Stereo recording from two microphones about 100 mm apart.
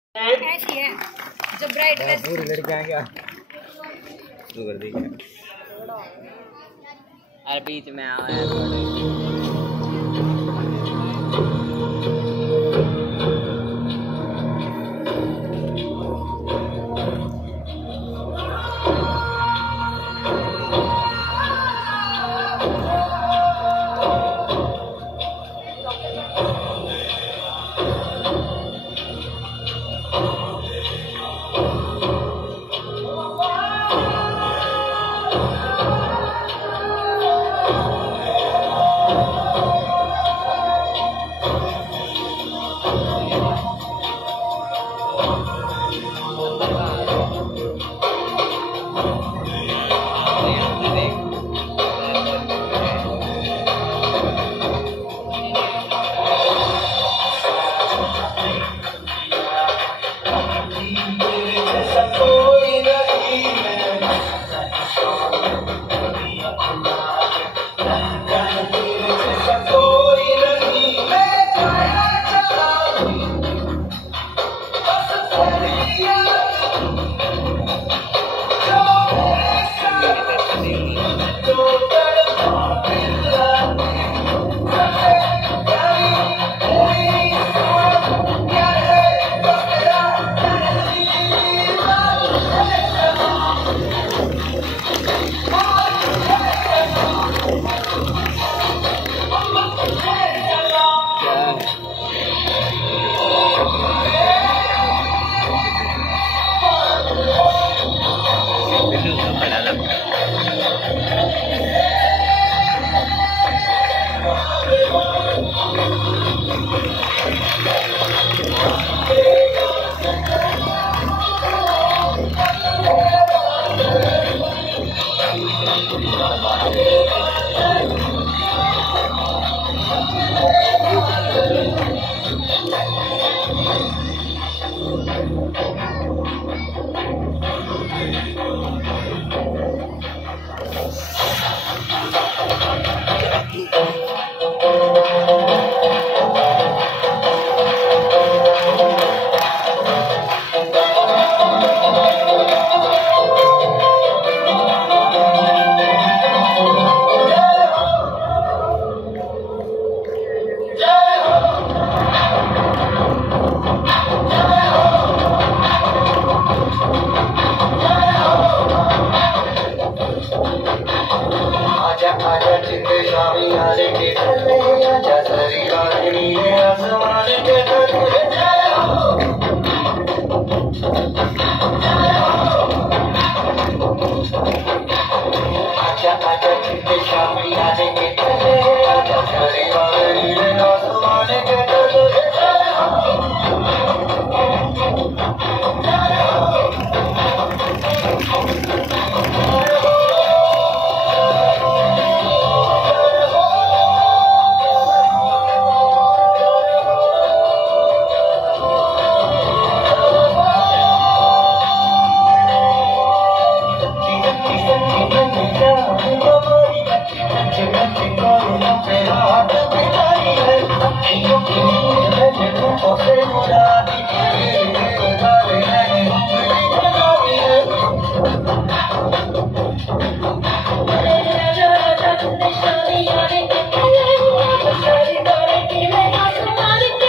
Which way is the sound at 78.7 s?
15° left (ahead or behind).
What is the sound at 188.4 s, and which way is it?
Music, centre (ahead or behind).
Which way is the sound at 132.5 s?
10° right (ahead or behind).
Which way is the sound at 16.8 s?
5° left (ahead or behind).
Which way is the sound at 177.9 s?
Centre (ahead or behind).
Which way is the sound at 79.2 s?
30° left (ahead or behind).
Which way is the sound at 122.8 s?
10° right (ahead or behind).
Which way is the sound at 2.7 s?
90° left.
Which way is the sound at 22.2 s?
15° right (ahead or behind).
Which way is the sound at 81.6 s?
10° left (ahead or behind).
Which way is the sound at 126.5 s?
15° left (ahead or behind).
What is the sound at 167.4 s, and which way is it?
Music, 10° left (ahead or behind).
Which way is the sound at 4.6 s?
30° left (ahead or behind).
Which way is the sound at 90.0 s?
15° left (ahead or behind).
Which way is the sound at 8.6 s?
10° left (ahead or behind).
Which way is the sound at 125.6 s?
Centre (ahead or behind).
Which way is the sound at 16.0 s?
5° left (ahead or behind).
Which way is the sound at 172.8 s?
Centre (ahead or behind).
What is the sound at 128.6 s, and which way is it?
Music, centre (ahead or behind).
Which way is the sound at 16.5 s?
20° right (ahead or behind).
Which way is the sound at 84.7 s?
5° left (ahead or behind).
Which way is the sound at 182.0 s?
15° right (ahead or behind).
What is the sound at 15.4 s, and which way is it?
Music, 20° right (ahead or behind).